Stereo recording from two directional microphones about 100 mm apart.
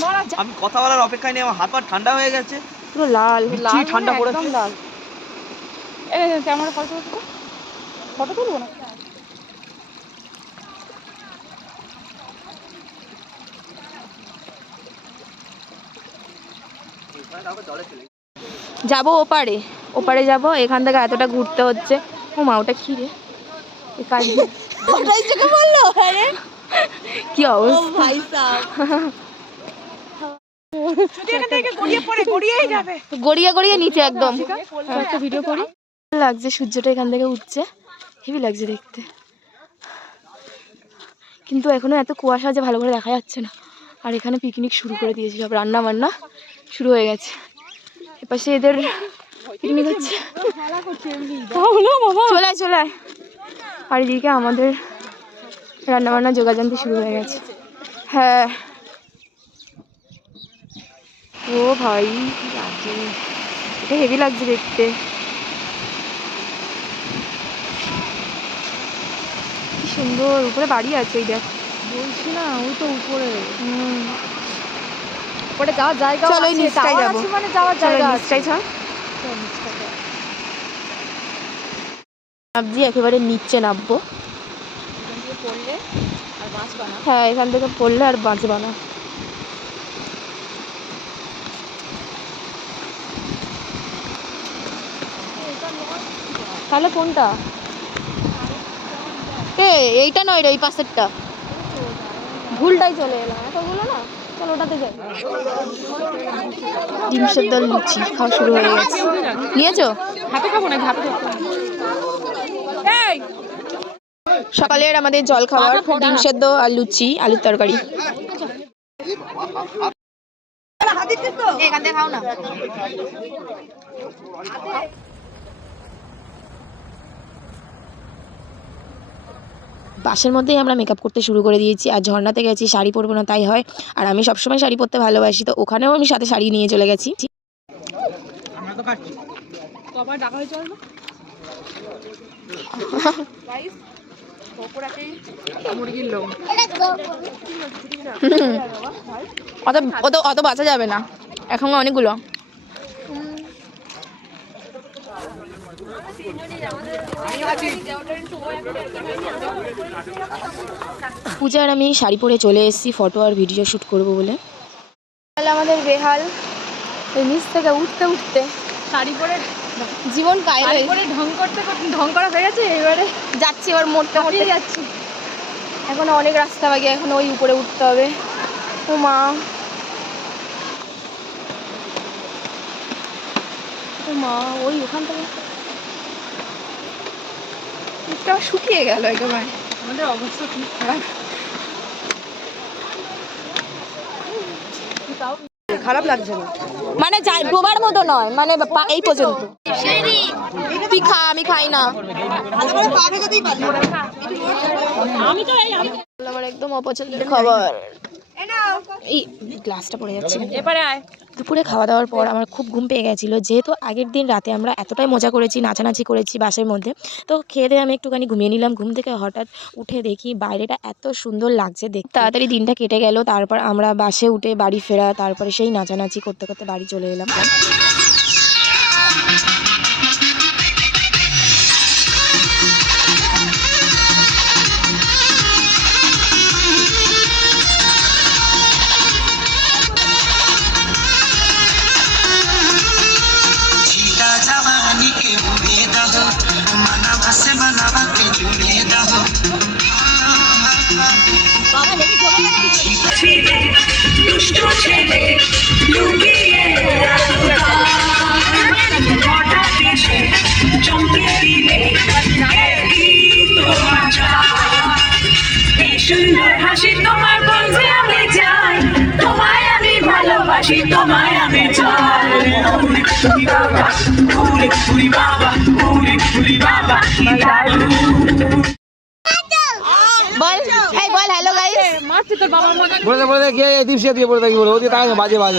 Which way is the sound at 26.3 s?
10° left (ahead or behind).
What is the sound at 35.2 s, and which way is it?
A woman's voice, 15° right (ahead or behind).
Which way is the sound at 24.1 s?
35° right (ahead or behind).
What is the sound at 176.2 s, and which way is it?
Speech, 20° right (ahead or behind).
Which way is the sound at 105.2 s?
Centre (ahead or behind).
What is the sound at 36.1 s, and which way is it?
Speech, 25° left (ahead or behind).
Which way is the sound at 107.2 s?
30° left (ahead or behind).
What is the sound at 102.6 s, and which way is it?
Speech, 30° left (ahead or behind).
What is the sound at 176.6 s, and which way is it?
Speech, 5° left (ahead or behind).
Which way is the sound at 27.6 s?
90° right.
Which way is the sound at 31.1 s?
5° right (ahead or behind).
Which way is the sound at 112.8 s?
20° right (ahead or behind).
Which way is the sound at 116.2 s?
65° left (ahead or behind).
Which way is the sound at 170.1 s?
50° right (ahead or behind).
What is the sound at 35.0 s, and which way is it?
Speech, 30° right (ahead or behind).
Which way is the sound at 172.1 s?
20° right (ahead or behind).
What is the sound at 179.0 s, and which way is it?
Speech, 25° right (ahead or behind).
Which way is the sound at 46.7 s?
10° left (ahead or behind).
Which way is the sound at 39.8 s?
30° left (ahead or behind).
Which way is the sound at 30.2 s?
50° right (ahead or behind).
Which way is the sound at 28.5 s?
15° left (ahead or behind).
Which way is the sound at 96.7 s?
65° left (ahead or behind).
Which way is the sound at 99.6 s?
45° left (ahead or behind).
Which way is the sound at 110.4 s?
5° right (ahead or behind).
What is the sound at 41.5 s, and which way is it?
Speech, 20° left (ahead or behind).